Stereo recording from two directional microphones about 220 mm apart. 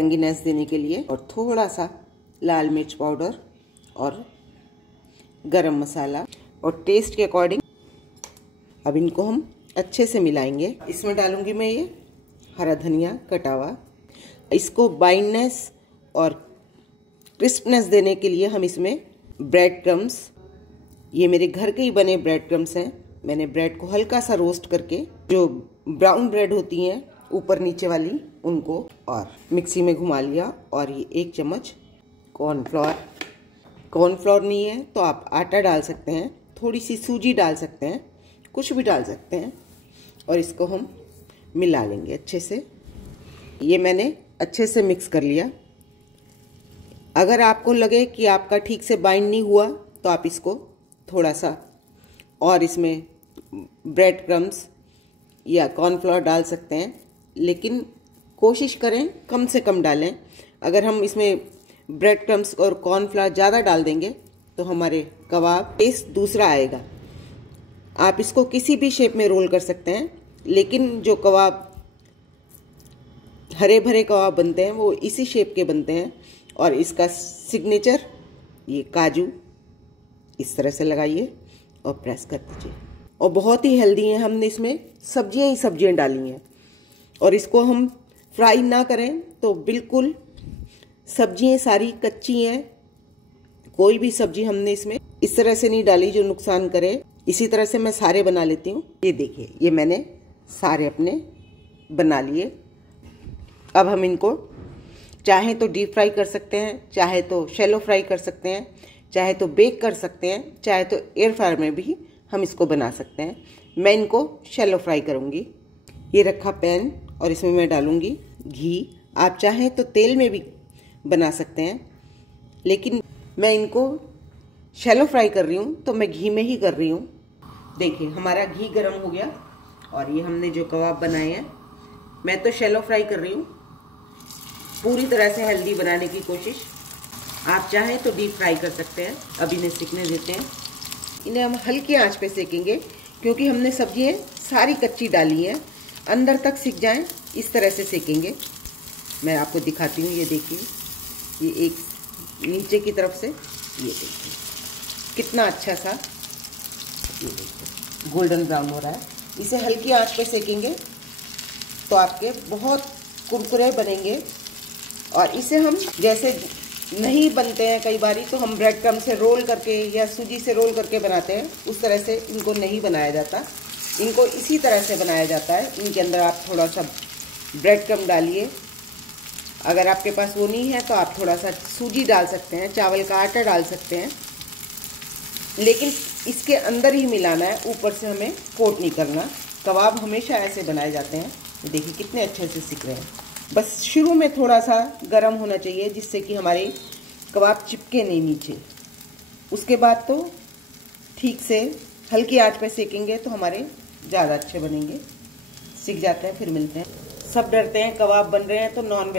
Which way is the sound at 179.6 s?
40° left (ahead or behind).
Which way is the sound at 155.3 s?
35° left (ahead or behind).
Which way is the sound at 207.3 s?
35° left (ahead or behind).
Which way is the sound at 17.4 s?
30° left (ahead or behind).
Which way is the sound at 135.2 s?
50° left (ahead or behind).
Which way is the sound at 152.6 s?
45° left (ahead or behind).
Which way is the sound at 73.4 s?
25° left (ahead or behind).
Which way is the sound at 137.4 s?
50° left (ahead or behind).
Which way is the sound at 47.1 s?
30° left (ahead or behind).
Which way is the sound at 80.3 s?
25° left (ahead or behind).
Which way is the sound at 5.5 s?
25° left (ahead or behind).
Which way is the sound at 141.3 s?
35° left (ahead or behind).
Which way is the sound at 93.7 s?
30° left (ahead or behind).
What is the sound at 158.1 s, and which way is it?
Speech, 25° left (ahead or behind).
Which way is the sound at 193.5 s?
35° left (ahead or behind).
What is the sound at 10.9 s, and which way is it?
A woman's voice, 40° left (ahead or behind).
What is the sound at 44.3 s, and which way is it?
Speech, 15° left (ahead or behind).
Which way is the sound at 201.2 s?
35° left (ahead or behind).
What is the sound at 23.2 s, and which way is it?
Speech, 30° left (ahead or behind).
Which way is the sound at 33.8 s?
15° left (ahead or behind).